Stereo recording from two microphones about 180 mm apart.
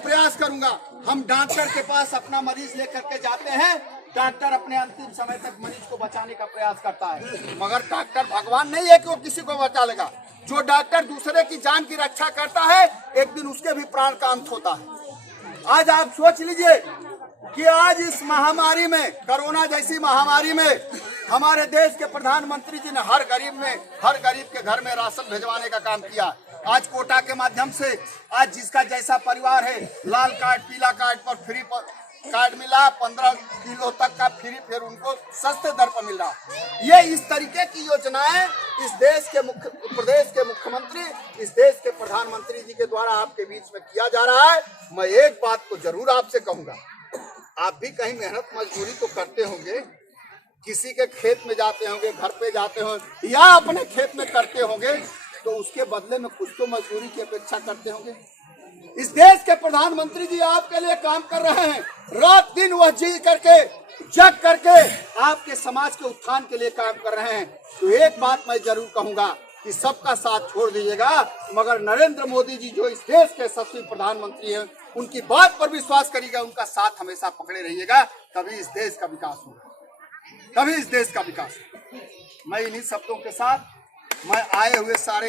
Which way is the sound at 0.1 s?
60° right (ahead or behind).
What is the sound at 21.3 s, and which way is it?
A man's voice, 15° left (ahead or behind).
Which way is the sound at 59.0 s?
25° left (ahead or behind).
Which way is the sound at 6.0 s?
35° right (ahead or behind).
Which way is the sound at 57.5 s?
20° left (ahead or behind).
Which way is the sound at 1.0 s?
55° right (ahead or behind).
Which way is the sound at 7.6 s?
5° right (ahead or behind).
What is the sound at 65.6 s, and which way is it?
A man's voice, 5° left (ahead or behind).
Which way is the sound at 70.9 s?
5° left (ahead or behind).